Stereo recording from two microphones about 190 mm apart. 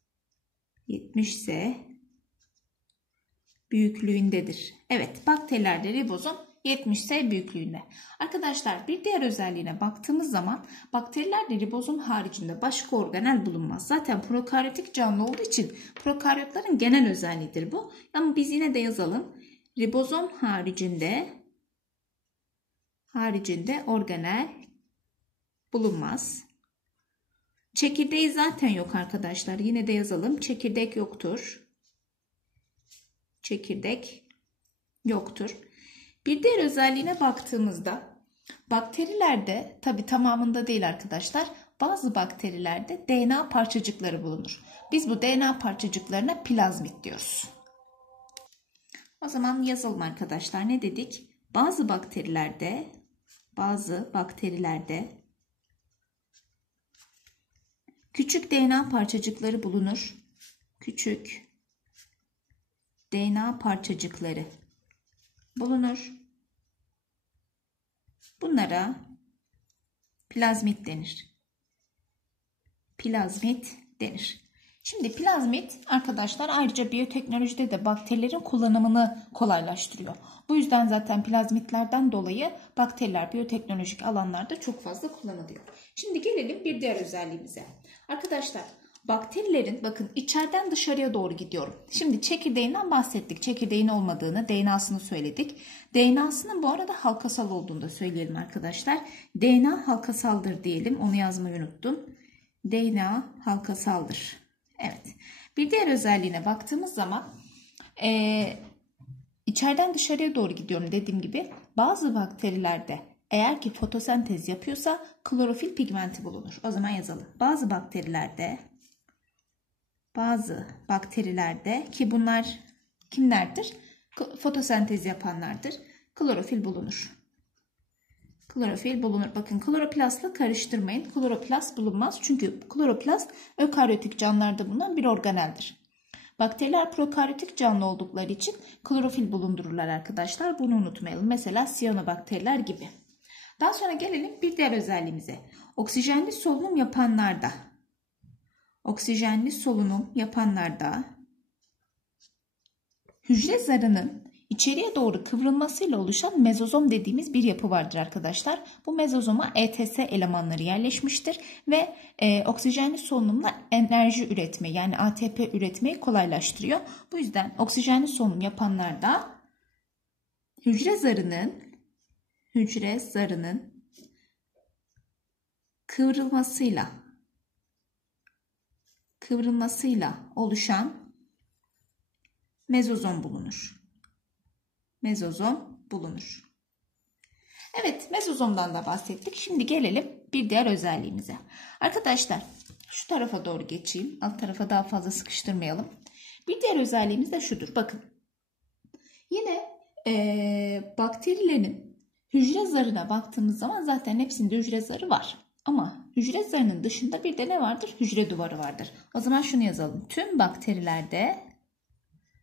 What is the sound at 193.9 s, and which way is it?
A woman's voice, 50° left (ahead or behind).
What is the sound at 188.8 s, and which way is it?
A woman's voice, 35° left (ahead or behind).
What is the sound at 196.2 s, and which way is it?
A woman's voice, 35° left (ahead or behind).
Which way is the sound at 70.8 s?
55° left (ahead or behind).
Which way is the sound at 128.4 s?
55° left (ahead or behind).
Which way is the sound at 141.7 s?
40° left (ahead or behind).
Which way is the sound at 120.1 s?
50° left (ahead or behind).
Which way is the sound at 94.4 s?
40° left (ahead or behind).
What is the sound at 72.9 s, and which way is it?
A woman's voice, 55° left (ahead or behind).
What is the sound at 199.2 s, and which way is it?
A child's voice, 50° left (ahead or behind).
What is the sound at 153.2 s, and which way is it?
A woman's voice, 45° left (ahead or behind).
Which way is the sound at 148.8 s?
55° left (ahead or behind).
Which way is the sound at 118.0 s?
55° left (ahead or behind).